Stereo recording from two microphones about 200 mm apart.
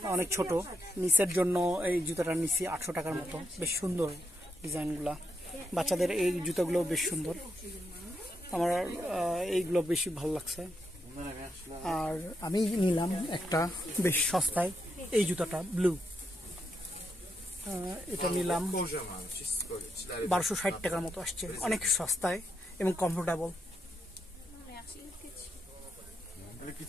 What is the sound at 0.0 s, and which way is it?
Speech, 15° right (ahead or behind).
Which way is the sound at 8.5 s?
Centre (ahead or behind).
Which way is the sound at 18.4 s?
Centre (ahead or behind).